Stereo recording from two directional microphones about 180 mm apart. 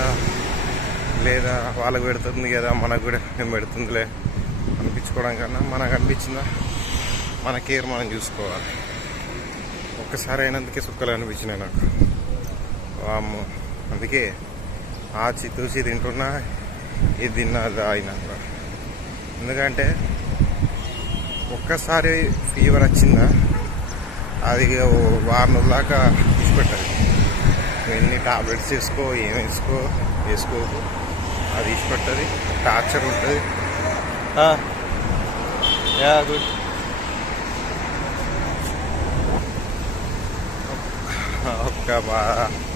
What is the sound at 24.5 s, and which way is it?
Speech, 15° right (ahead or behind).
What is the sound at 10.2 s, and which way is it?
Speech, 15° right (ahead or behind).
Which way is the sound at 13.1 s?
15° right (ahead or behind).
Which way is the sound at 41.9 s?
10° right (ahead or behind).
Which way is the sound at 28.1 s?
20° right (ahead or behind).